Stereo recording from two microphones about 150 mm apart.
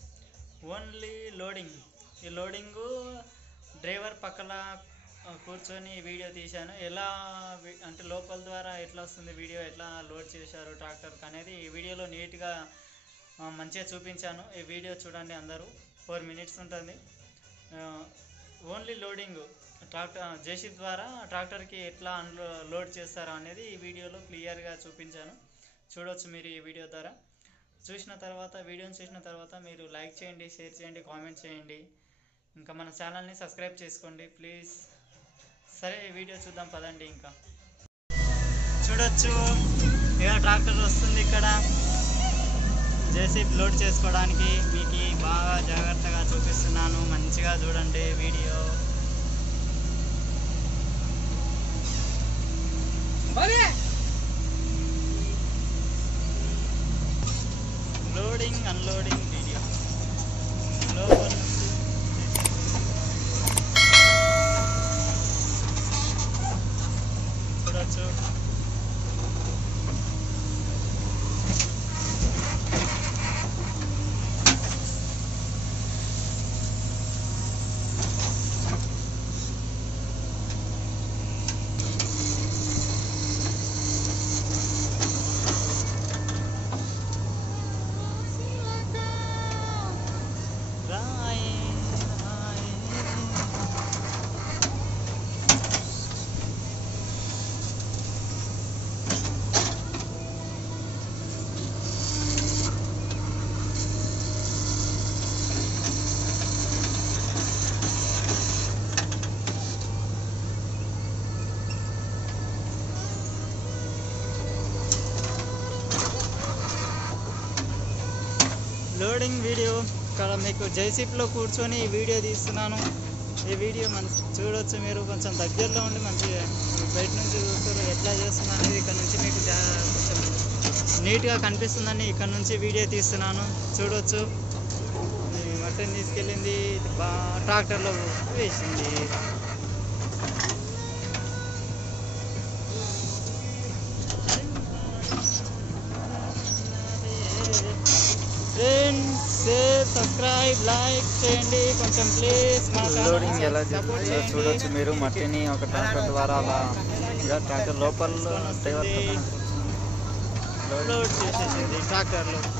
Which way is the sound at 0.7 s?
5° left (ahead or behind).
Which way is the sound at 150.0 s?
5° right (ahead or behind).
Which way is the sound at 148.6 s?
10° right (ahead or behind).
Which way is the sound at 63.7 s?
Centre (ahead or behind).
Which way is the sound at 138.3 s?
5° left (ahead or behind).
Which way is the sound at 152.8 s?
10° right (ahead or behind).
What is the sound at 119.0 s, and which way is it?
Speech, 10° right (ahead or behind).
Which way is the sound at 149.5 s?
20° right (ahead or behind).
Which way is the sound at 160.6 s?
Centre (ahead or behind).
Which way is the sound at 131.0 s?
5° right (ahead or behind).